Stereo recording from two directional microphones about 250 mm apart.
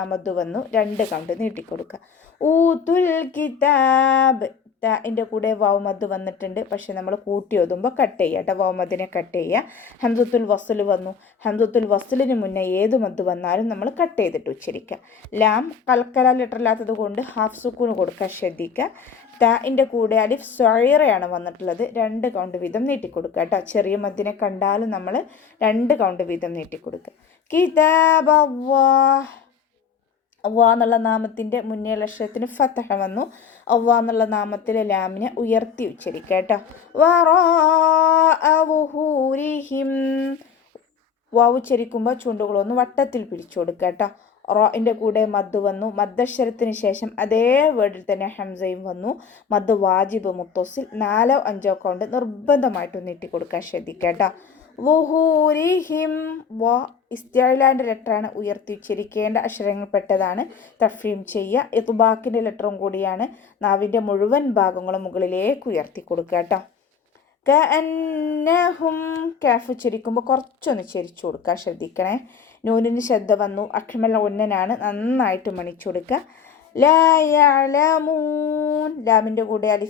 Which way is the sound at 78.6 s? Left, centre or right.
Left.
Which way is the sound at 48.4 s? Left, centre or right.
Left.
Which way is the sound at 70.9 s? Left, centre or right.
Left.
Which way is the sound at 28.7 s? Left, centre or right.
Left.